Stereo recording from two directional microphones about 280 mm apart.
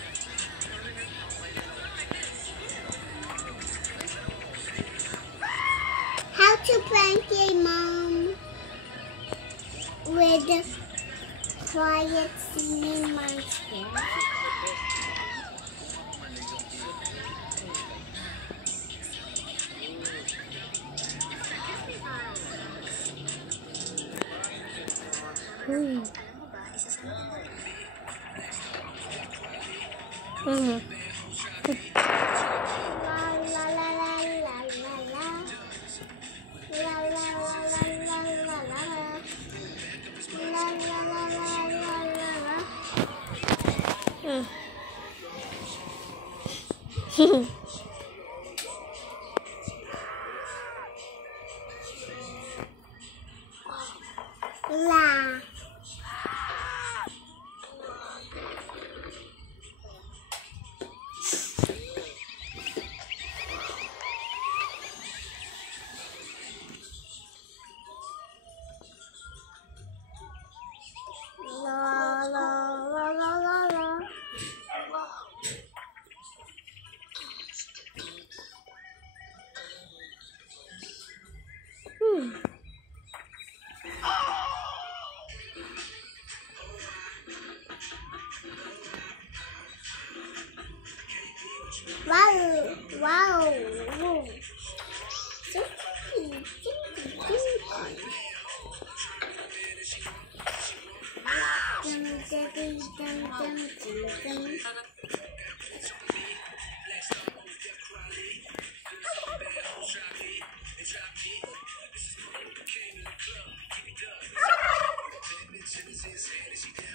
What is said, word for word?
How to prank your mom with a quiet singing monster. Hmm. Hmm. La la la la la la la. La la la la la la la. La la la la la la la. Hmm. La. Wow! Wow! Wow. So cute!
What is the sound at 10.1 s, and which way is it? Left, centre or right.
Child singing, left.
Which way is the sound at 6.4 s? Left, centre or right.
Left.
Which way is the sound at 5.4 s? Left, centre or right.
Centre.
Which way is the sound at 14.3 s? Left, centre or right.
Centre.